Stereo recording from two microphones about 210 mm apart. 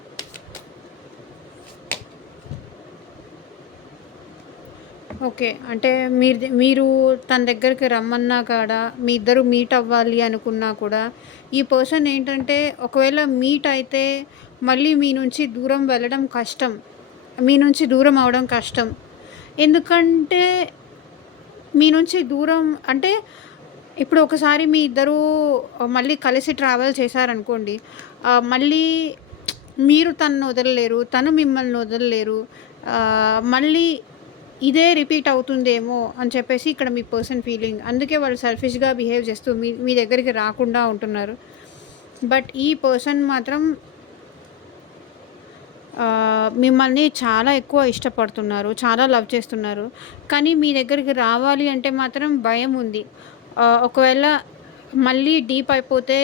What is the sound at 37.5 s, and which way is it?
Speech, 55° left (ahead or behind).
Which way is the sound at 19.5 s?
60° left (ahead or behind).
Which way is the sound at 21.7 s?
60° left (ahead or behind).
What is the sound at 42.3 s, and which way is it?
Speech, 60° left (ahead or behind).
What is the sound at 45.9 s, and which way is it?
Speech, 60° left (ahead or behind).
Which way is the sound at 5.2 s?
60° left (ahead or behind).